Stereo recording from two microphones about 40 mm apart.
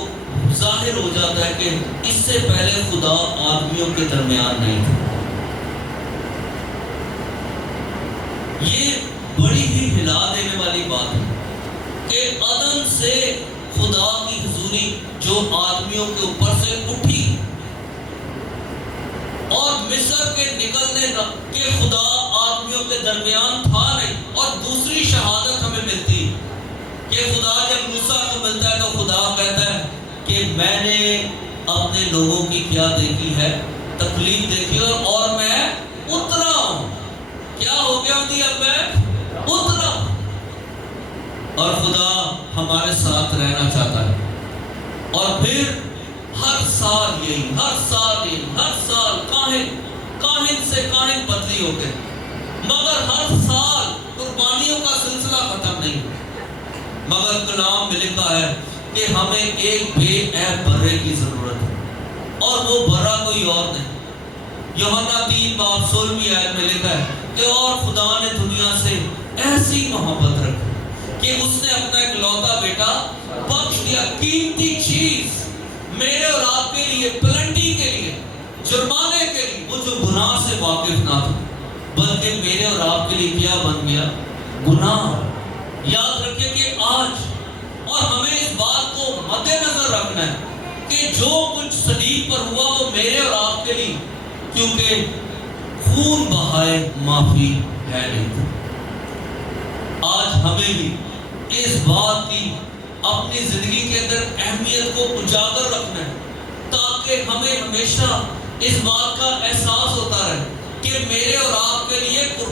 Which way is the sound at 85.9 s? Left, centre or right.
Left.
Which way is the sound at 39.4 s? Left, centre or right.
Left.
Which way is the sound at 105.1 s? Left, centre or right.
Left.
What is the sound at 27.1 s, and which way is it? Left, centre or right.
A man's voice, left.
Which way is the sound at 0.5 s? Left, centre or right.
Left.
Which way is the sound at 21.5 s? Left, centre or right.
Left.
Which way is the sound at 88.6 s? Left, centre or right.
Left.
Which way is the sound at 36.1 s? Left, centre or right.
Left.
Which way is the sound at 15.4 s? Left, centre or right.
Left.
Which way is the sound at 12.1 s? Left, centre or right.
Left.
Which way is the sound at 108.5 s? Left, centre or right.
Left.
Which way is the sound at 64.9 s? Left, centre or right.
Left.